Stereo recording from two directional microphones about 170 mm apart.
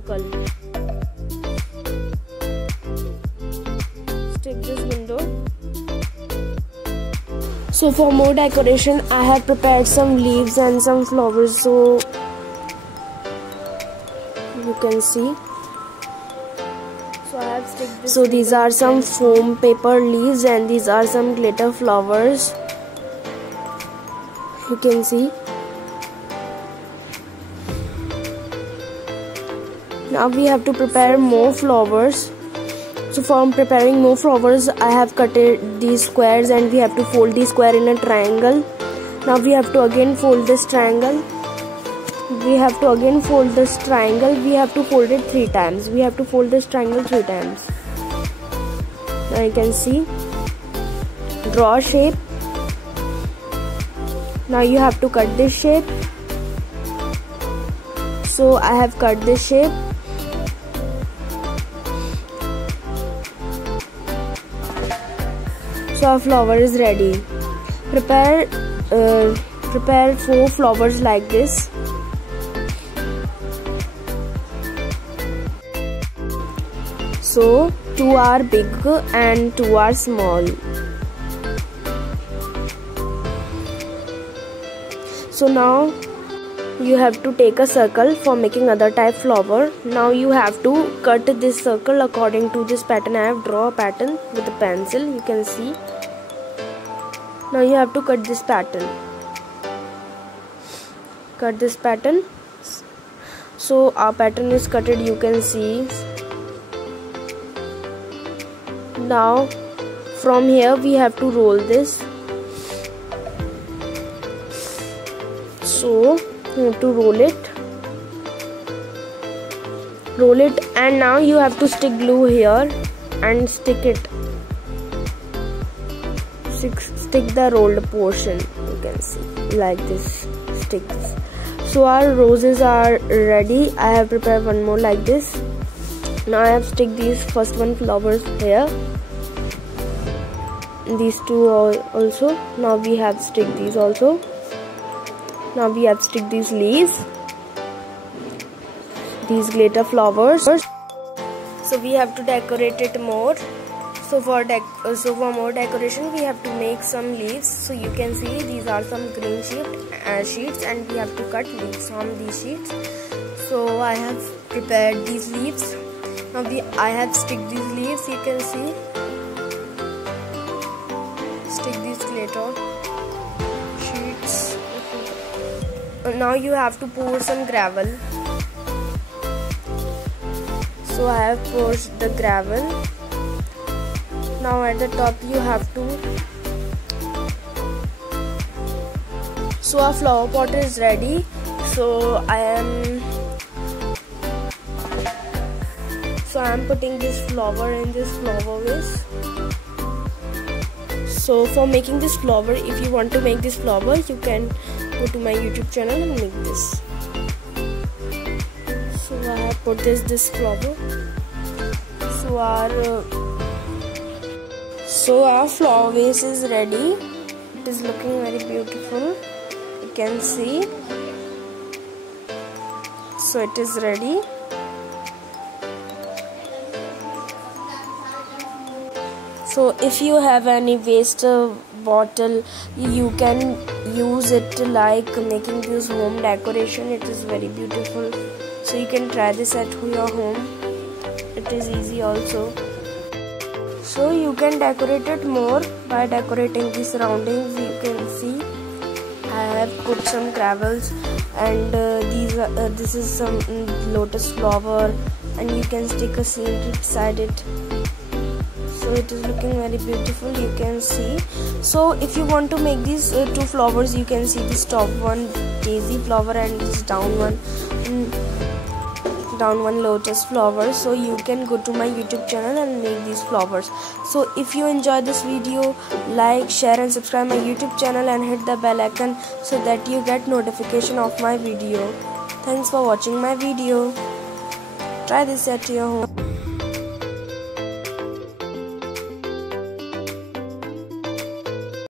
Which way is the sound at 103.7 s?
5° right (ahead or behind).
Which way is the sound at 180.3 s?
Centre (ahead or behind).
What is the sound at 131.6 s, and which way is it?
Speech, 10° right (ahead or behind).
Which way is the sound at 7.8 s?
35° right (ahead or behind).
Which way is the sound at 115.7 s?
5° right (ahead or behind).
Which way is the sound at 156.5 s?
Centre (ahead or behind).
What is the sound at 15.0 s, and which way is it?
Speech, 20° right (ahead or behind).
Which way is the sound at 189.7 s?
20° right (ahead or behind).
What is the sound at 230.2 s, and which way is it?
Speech, 35° right (ahead or behind).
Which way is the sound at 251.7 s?
15° right (ahead or behind).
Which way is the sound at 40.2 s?
Centre (ahead or behind).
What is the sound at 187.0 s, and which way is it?
Music, centre (ahead or behind).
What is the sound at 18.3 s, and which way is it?
A woman's voice, 15° right (ahead or behind).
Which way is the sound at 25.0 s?
20° right (ahead or behind).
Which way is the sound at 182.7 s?
Centre (ahead or behind).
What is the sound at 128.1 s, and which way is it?
Speech, 10° right (ahead or behind).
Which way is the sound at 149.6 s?
10° right (ahead or behind).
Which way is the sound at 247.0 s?
Centre (ahead or behind).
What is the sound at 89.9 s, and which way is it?
A woman's voice, centre (ahead or behind).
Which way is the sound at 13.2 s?
Centre (ahead or behind).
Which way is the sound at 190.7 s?
15° right (ahead or behind).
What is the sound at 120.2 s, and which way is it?
Speech, 5° right (ahead or behind).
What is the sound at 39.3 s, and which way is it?
A woman's voice, 15° right (ahead or behind).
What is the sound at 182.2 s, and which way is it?
Speech, 20° right (ahead or behind).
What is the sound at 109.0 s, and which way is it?
Speech, 10° right (ahead or behind).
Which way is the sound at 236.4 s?
5° right (ahead or behind).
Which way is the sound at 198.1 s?
Centre (ahead or behind).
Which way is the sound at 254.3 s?
Centre (ahead or behind).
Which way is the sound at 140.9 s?
10° right (ahead or behind).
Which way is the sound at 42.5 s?
15° right (ahead or behind).